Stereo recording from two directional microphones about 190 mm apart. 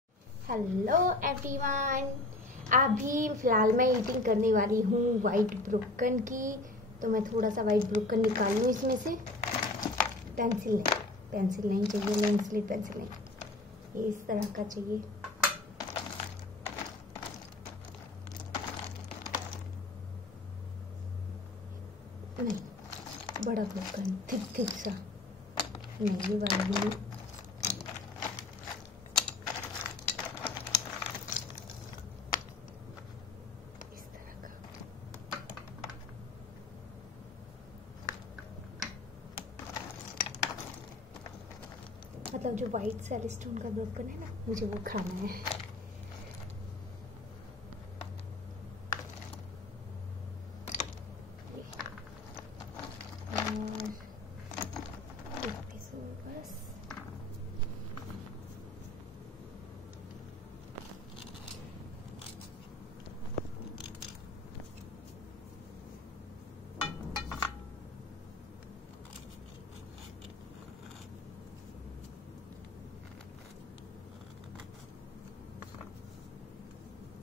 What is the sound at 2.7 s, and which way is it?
A woman's voice, 40° right (ahead or behind).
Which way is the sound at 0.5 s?
45° right (ahead or behind).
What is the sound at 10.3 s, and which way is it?
A woman's voice, 45° right (ahead or behind).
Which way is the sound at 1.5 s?
40° right (ahead or behind).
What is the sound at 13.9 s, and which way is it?
A woman's voice, 45° right (ahead or behind).